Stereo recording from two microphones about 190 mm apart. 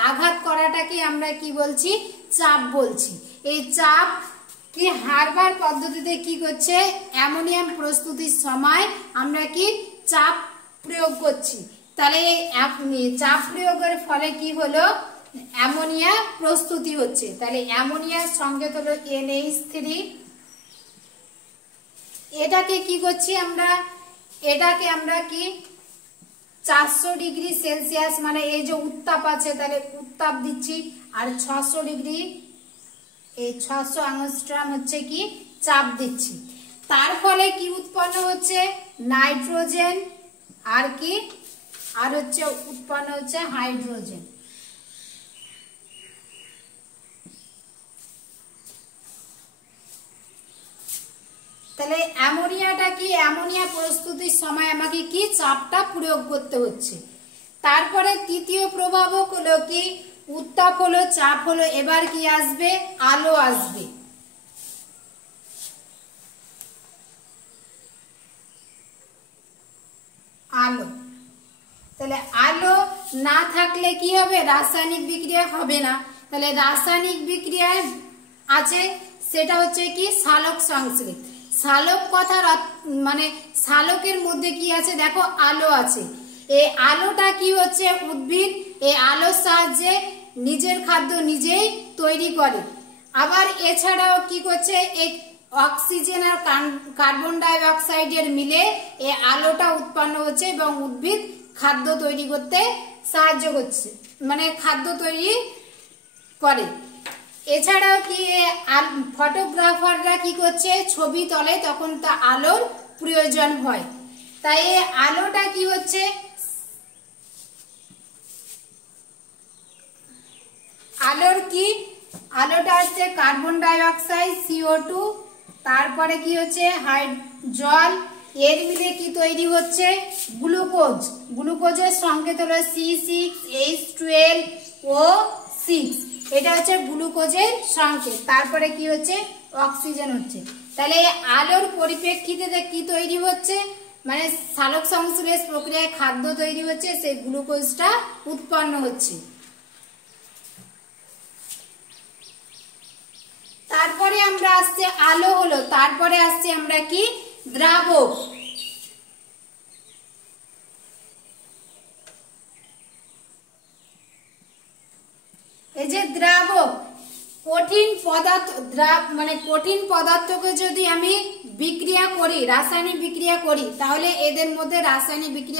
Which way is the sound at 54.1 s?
25° left (ahead or behind).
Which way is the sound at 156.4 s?
30° left (ahead or behind).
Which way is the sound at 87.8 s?
20° left (ahead or behind).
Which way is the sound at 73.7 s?
30° left (ahead or behind).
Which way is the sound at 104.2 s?
25° left (ahead or behind).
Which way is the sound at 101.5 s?
20° left (ahead or behind).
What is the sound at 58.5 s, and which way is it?
A woman's voice, 25° left (ahead or behind).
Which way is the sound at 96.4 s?
20° left (ahead or behind).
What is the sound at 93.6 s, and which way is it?
A woman's voice, 25° left (ahead or behind).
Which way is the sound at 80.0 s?
20° left (ahead or behind).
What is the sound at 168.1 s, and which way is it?
A woman's voice, 30° left (ahead or behind).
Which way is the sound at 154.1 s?
25° left (ahead or behind).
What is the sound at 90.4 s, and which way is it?
A woman's voice, 20° left (ahead or behind).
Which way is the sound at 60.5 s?
30° left (ahead or behind).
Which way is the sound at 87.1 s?
20° left (ahead or behind).